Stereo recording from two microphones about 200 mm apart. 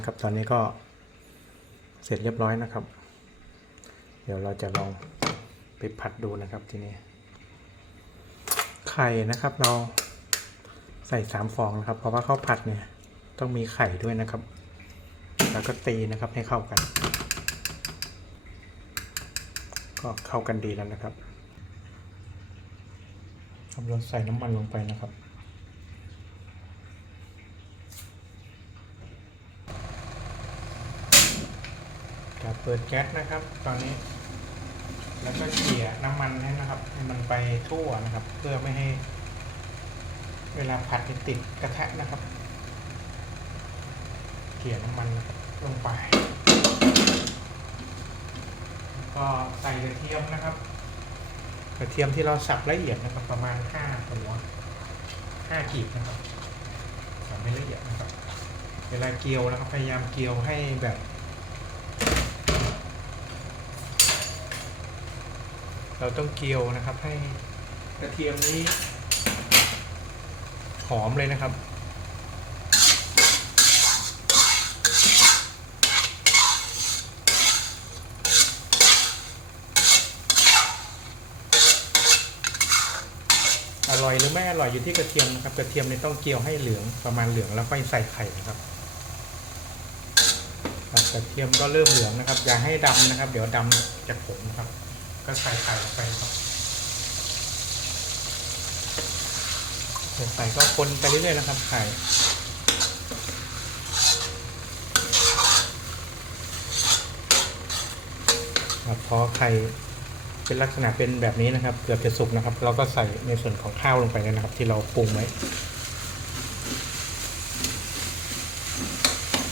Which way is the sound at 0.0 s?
20° right (ahead or behind).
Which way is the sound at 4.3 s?
20° right (ahead or behind).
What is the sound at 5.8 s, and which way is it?
Speech, 10° left (ahead or behind).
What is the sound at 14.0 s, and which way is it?
Speech, 10° right (ahead or behind).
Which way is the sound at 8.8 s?
10° right (ahead or behind).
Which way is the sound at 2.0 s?
20° right (ahead or behind).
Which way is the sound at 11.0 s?
10° right (ahead or behind).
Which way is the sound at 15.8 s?
Centre (ahead or behind).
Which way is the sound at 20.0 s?
Centre (ahead or behind).